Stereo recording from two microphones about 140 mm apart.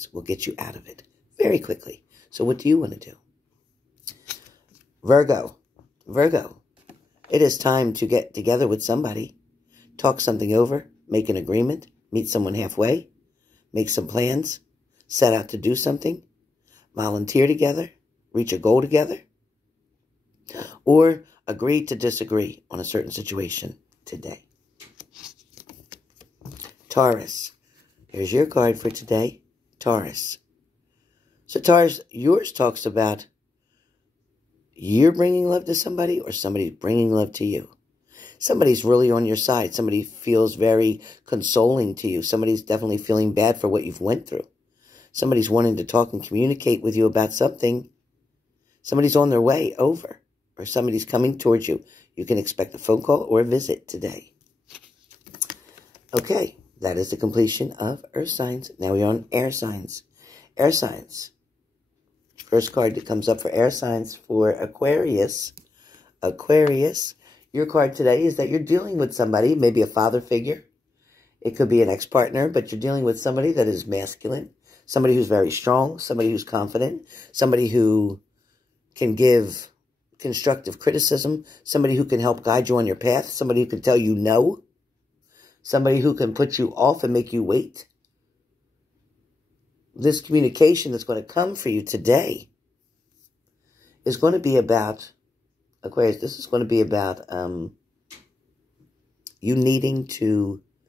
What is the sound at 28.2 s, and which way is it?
Speech, 30° right (ahead or behind).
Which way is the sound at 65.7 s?
30° right (ahead or behind).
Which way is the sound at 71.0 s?
20° right (ahead or behind).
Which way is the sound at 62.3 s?
25° right (ahead or behind).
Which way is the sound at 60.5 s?
25° right (ahead or behind).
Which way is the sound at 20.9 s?
25° right (ahead or behind).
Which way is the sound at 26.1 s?
25° right (ahead or behind).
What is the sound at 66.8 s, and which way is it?
Speech, 30° right (ahead or behind).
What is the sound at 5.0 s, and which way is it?
Speech, 25° right (ahead or behind).